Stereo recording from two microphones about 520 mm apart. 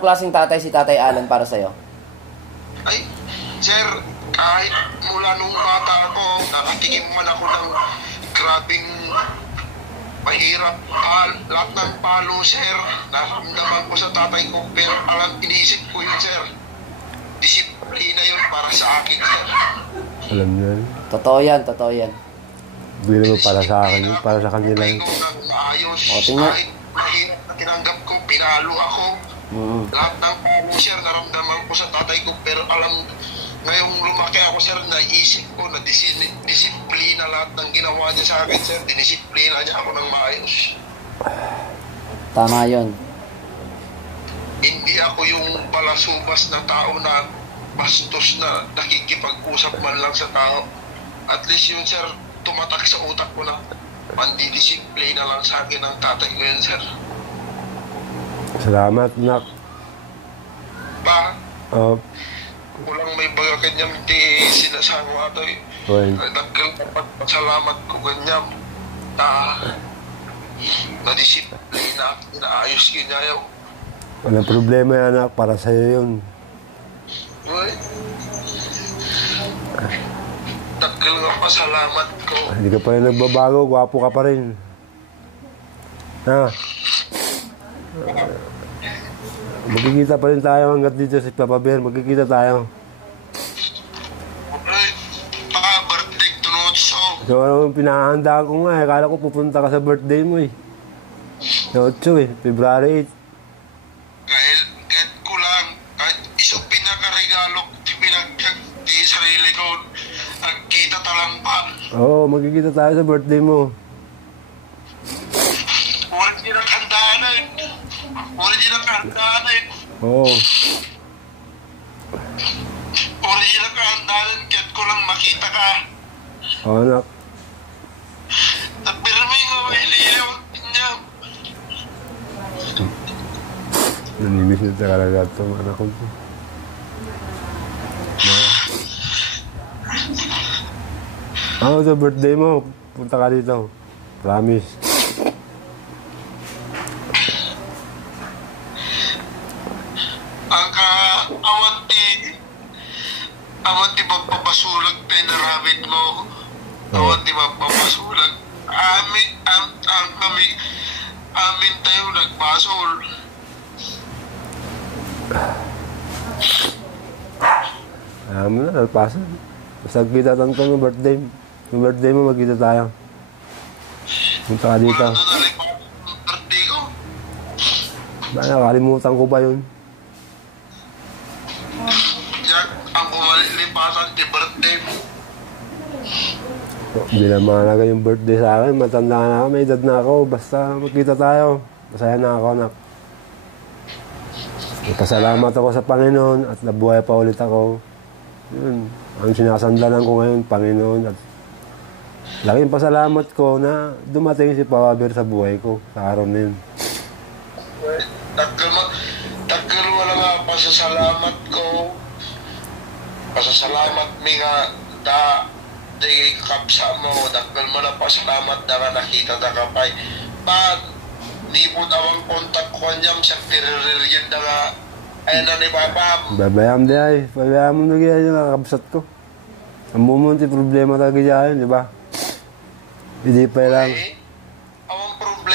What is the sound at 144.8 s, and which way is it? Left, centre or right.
Snort, right.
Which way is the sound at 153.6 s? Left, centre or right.
Left.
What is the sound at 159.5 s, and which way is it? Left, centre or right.
Telephone, left.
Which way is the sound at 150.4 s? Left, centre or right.
Left.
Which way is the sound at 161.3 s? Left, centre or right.
Left.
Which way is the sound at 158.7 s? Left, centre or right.
Left.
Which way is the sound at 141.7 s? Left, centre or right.
Right.